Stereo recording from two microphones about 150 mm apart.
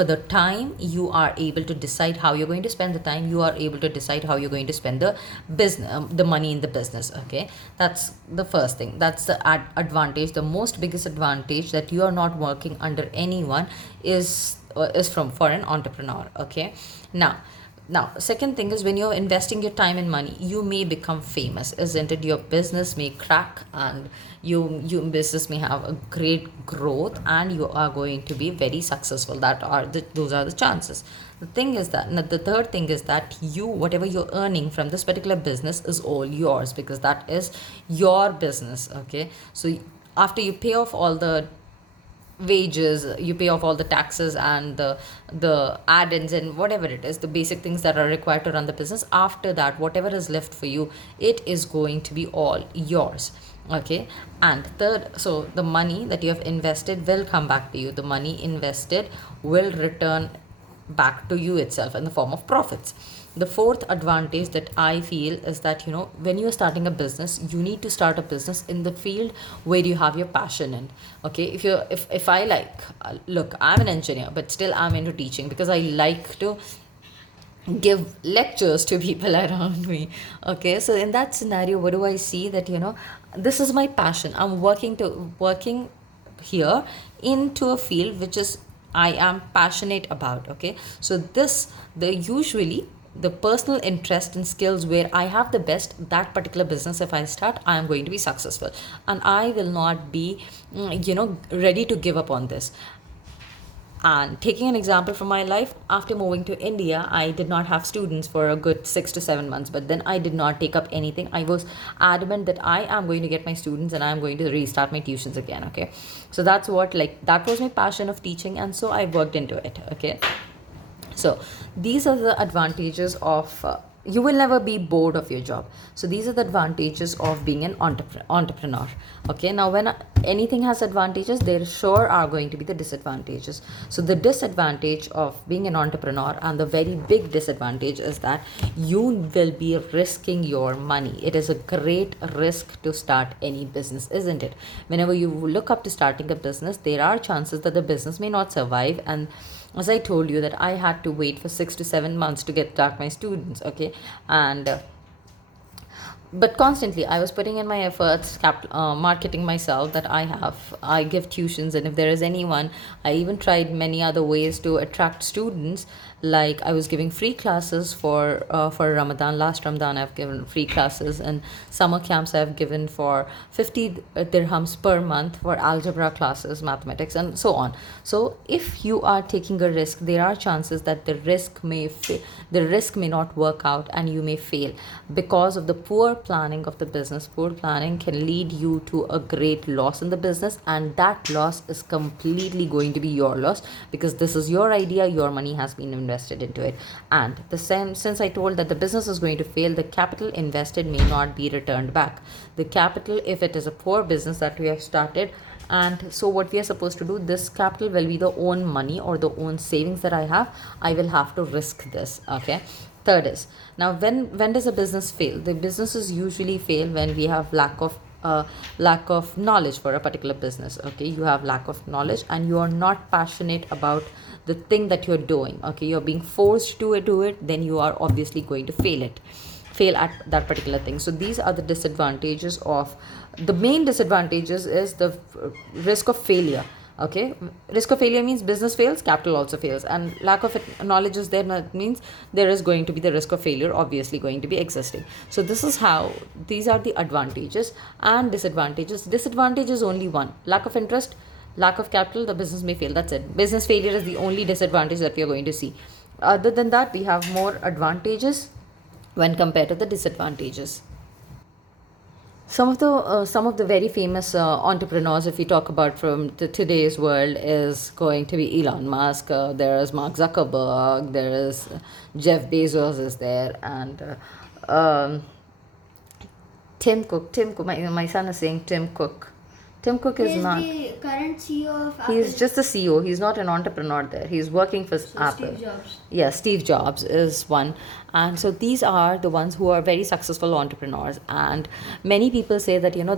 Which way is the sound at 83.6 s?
40° right (ahead or behind).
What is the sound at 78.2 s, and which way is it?
Speech, 30° right (ahead or behind).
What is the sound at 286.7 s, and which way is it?
Speech, 45° right (ahead or behind).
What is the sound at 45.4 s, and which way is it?
Speech, 35° right (ahead or behind).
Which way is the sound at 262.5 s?
20° right (ahead or behind).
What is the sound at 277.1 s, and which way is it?
A woman's voice, 10° right (ahead or behind).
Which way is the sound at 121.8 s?
40° right (ahead or behind).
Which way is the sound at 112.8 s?
30° right (ahead or behind).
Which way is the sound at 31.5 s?
35° right (ahead or behind).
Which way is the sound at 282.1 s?
10° right (ahead or behind).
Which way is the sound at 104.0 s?
35° right (ahead or behind).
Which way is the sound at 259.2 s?
40° right (ahead or behind).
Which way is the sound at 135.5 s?
25° right (ahead or behind).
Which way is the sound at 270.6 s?
30° right (ahead or behind).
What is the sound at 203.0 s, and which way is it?
A woman's voice, 30° right (ahead or behind).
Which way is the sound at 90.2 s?
45° right (ahead or behind).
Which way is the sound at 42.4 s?
30° right (ahead or behind).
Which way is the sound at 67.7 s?
35° right (ahead or behind).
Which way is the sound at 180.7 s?
35° right (ahead or behind).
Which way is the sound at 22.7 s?
35° right (ahead or behind).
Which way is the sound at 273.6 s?
15° right (ahead or behind).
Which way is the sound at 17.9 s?
35° right (ahead or behind).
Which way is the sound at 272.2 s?
30° right (ahead or behind).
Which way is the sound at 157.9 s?
25° right (ahead or behind).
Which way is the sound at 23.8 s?
45° right (ahead or behind).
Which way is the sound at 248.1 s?
40° right (ahead or behind).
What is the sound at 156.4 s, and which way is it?
A woman's voice, 30° right (ahead or behind).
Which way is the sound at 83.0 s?
20° right (ahead or behind).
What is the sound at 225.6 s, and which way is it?
A woman's voice, 30° right (ahead or behind).